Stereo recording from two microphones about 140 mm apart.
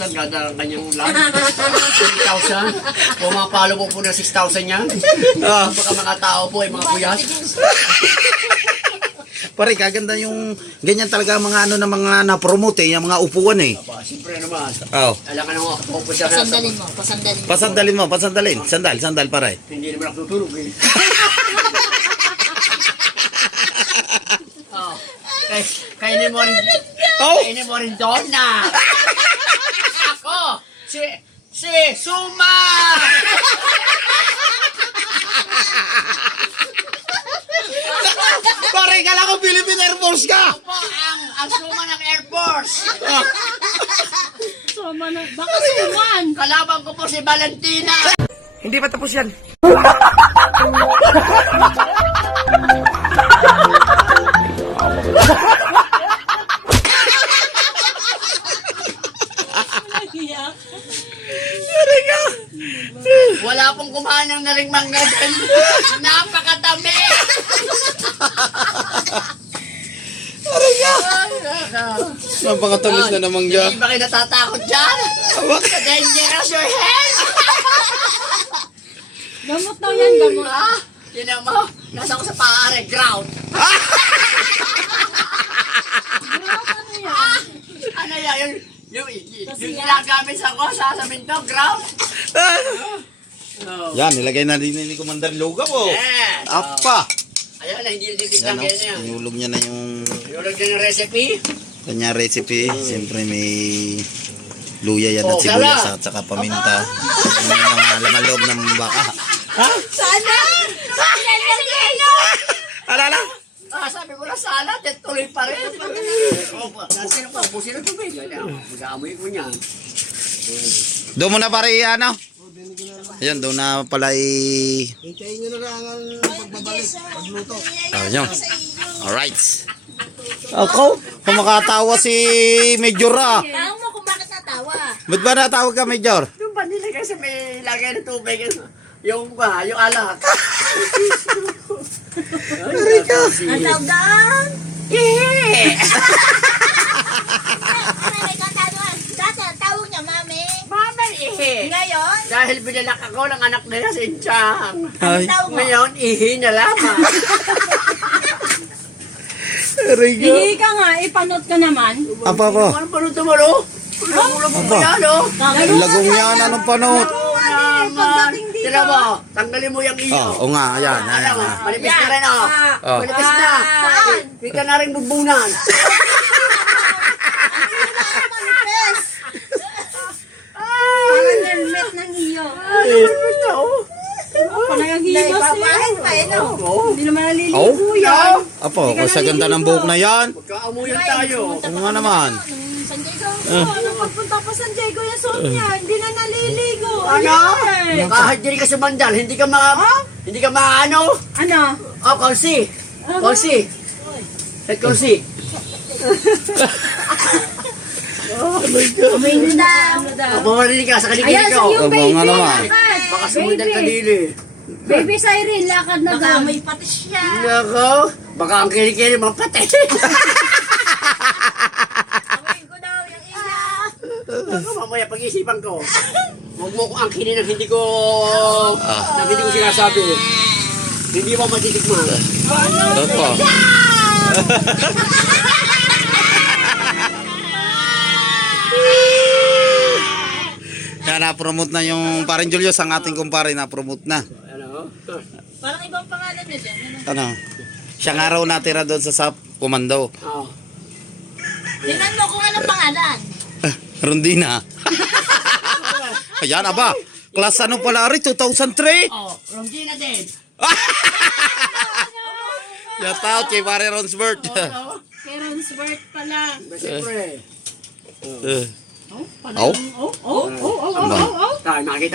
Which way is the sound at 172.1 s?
Centre (ahead or behind).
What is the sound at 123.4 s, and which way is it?
Speech, 25° right (ahead or behind).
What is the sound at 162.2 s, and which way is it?
Speech, 25° right (ahead or behind).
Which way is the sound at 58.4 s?
90° right.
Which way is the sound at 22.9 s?
80° right.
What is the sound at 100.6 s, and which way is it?
A man's voice, 30° right (ahead or behind).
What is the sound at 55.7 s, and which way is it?
Snicker, 10° right (ahead or behind).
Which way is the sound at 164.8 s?
Centre (ahead or behind).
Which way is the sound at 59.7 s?
35° right (ahead or behind).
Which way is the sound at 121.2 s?
10° right (ahead or behind).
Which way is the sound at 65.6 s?
10° left (ahead or behind).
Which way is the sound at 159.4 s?
10° right (ahead or behind).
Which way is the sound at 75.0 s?
5° left (ahead or behind).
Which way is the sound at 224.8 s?
20° left (ahead or behind).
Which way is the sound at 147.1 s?
65° right (ahead or behind).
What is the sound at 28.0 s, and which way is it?
Speech, 10° right (ahead or behind).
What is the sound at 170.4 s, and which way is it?
Speech, 20° right (ahead or behind).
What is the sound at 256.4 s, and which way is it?
Speech, centre (ahead or behind).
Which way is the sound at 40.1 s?
85° right.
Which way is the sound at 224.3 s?
Centre (ahead or behind).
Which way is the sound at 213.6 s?
5° right (ahead or behind).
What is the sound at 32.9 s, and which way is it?
Speech, 5° right (ahead or behind).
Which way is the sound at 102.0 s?
Centre (ahead or behind).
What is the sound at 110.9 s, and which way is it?
A child's voice, 30° right (ahead or behind).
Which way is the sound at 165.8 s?
25° right (ahead or behind).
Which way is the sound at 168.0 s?
Centre (ahead or behind).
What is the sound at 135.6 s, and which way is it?
Speech, 15° left (ahead or behind).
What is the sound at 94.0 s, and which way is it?
Speech, 10° left (ahead or behind).